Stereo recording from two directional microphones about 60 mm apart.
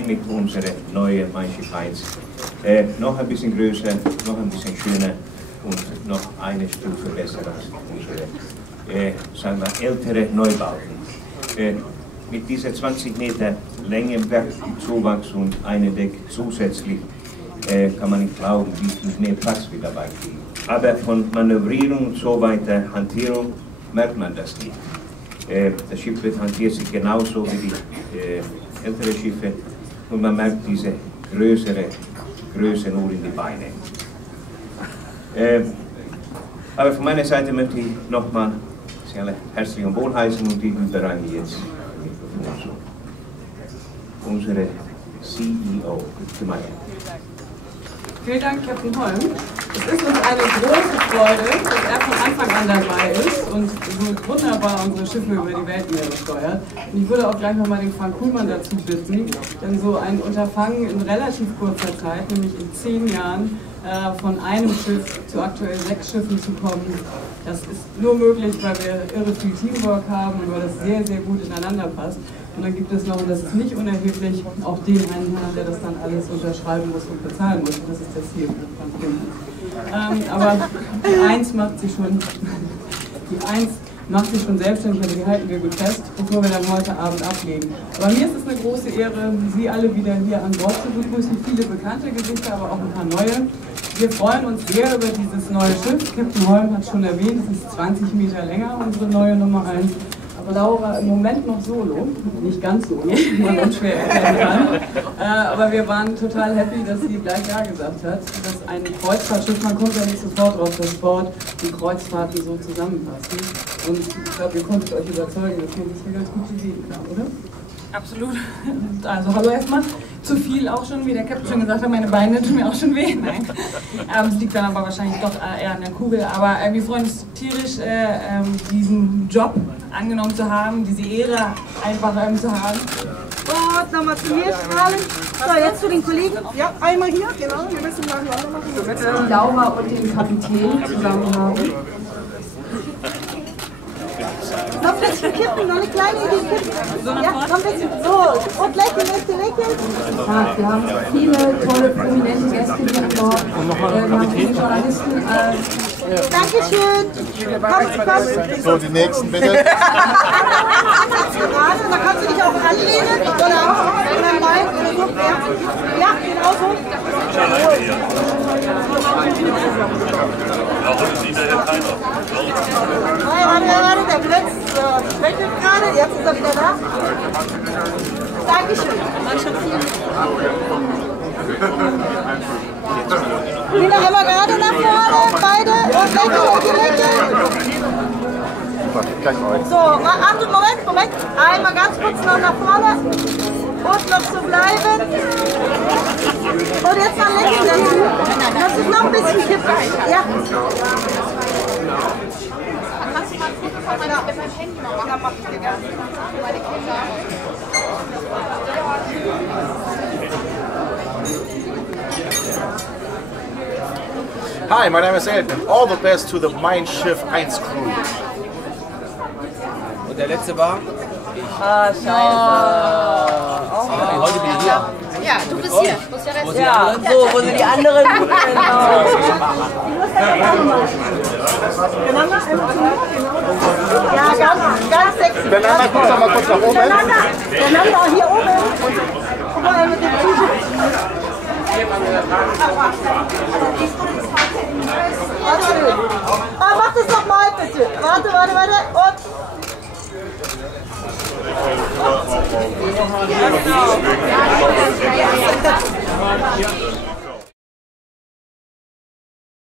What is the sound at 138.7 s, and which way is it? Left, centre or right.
Speech, right.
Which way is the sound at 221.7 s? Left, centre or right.
Centre.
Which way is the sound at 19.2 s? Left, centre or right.
Centre.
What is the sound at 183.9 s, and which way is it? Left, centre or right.
Speech, right.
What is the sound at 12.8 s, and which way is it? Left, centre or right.
A man's voice, centre.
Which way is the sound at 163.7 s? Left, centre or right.
Centre.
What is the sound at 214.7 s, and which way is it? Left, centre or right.
Speech, centre.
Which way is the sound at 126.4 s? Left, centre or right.
Centre.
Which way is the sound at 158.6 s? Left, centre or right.
Centre.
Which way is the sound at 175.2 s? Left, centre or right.
Right.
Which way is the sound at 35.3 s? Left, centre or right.
Centre.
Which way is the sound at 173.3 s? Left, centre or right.
Right.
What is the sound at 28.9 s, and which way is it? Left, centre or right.
Speech, centre.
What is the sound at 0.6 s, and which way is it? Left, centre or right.
A man's voice, centre.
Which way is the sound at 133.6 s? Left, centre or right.
Right.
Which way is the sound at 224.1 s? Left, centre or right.
Centre.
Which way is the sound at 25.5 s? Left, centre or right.
Centre.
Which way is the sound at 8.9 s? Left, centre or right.
Centre.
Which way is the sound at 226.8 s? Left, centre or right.
Centre.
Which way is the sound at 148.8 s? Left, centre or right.
Centre.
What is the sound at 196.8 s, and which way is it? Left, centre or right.
Speech, right.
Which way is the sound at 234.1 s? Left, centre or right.
Centre.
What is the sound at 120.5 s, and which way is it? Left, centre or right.
A woman's voice, centre.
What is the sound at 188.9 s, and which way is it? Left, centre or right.
Speech, right.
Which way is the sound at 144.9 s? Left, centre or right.
Centre.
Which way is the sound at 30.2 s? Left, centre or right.
Centre.